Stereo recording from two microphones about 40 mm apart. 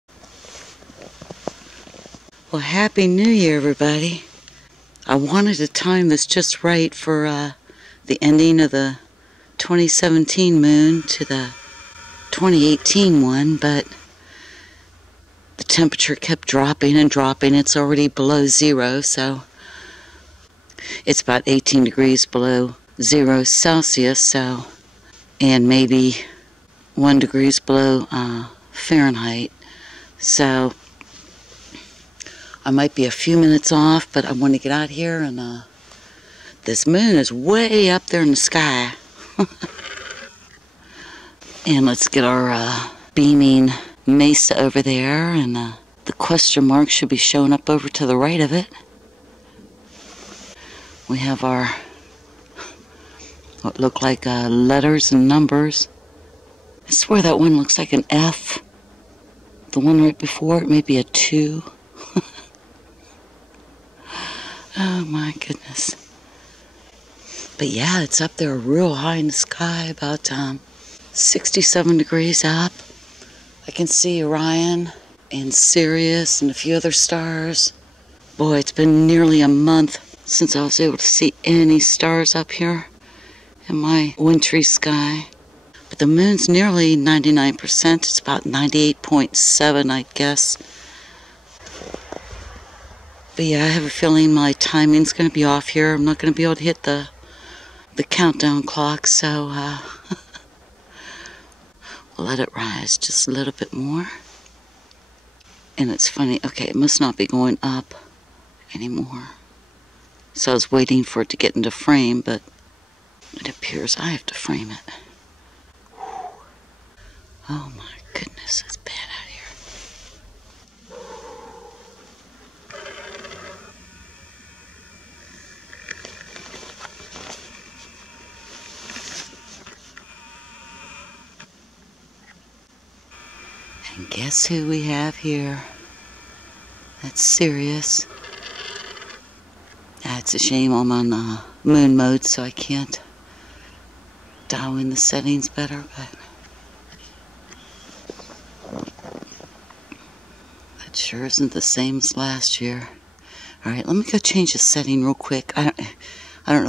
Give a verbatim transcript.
Well, Happy New Year, everybody. I wanted to time this just right for uh, the ending of the twenty seventeen moon to the twenty eighteen one, but the temperature kept dropping and dropping. It's already below zero, so it's about eighteen degrees below zero Celsius, so, and maybe one degrees below uh, Fahrenheit. So I might be a few minutes off, but I want to get out here, and uh, this moon is way up there in the sky. And let's get our uh, beaming mesa over there, and uh, the question mark should be showing up over to the right of it. We have our, what look like uh, letters and numbers. I swear that one looks like an F. The one right before it may be a two. Oh my goodness. But yeah, it's up there real high in the sky, about um, sixty-seven degrees up. I can see Orion and Sirius and a few other stars. Boy, it's been nearly a month since I was able to see any stars up here in my wintry sky. But the moon's nearly ninety-nine percent. It's about ninety-eight point seven, I guess. But yeah, I have a feeling my timing's going to be off here. I'm not going to be able to hit the the countdown clock, so uh, we'll let it rise just a little bit more. And it's funny, okay, it must not be going up anymore. So I was waiting for it to get into frame, but it appears I have to frame it. Whew. Oh my goodness, it's bad out here. And guess who we have here? That's Sirius. That's a shame I'm on uh, moon mode, so I can't dial in the settings better, but that sure isn't the same as last year. Alright, let me go change the setting real quick. I don't, I don't know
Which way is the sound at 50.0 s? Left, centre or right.
Centre.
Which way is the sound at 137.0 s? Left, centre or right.
Centre.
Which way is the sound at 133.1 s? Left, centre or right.
Left.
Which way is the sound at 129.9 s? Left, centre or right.
Left.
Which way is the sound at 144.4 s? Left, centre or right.
Centre.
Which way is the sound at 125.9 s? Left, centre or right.
Centre.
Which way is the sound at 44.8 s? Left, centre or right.
Centre.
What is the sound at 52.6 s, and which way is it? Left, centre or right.
Speech, centre.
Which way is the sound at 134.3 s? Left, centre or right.
Centre.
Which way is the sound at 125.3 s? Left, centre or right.
Centre.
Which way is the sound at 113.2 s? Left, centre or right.
Centre.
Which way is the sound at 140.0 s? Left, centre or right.
Centre.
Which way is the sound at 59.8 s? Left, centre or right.
Centre.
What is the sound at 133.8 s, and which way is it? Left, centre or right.
Bee, centre.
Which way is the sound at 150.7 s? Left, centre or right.
Centre.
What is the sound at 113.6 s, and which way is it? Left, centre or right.
Speech, centre.